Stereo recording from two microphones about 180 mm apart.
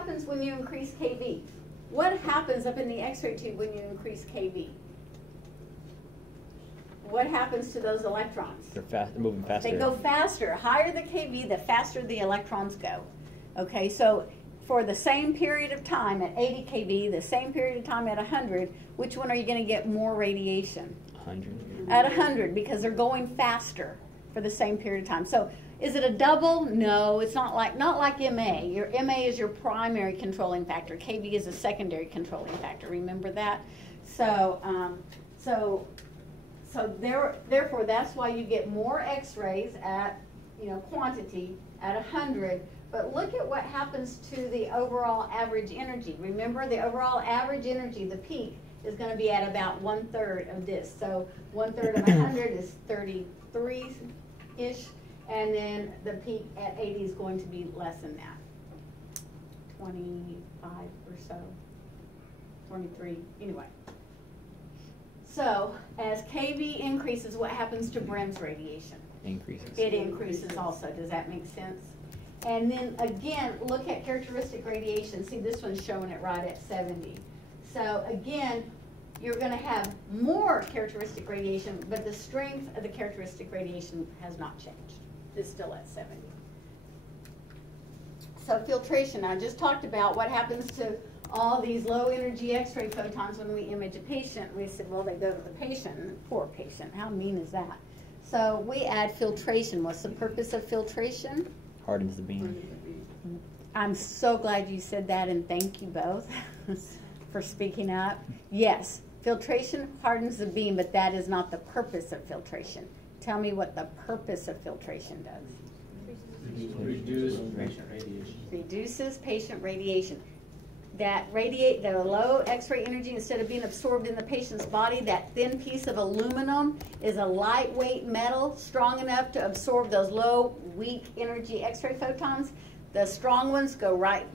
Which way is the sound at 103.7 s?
15° left (ahead or behind).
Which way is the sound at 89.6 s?
20° left (ahead or behind).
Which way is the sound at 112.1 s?
15° left (ahead or behind).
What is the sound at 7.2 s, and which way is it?
A woman's voice, 15° left (ahead or behind).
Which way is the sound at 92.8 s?
10° left (ahead or behind).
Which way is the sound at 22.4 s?
10° left (ahead or behind).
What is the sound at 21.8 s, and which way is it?
A woman's voice, 10° left (ahead or behind).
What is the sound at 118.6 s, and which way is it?
A woman's voice, 15° right (ahead or behind).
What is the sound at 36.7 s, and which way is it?
A woman's voice, 10° left (ahead or behind).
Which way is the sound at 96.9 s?
15° left (ahead or behind).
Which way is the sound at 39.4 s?
5° left (ahead or behind).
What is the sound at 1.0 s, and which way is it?
A woman's voice, 10° left (ahead or behind).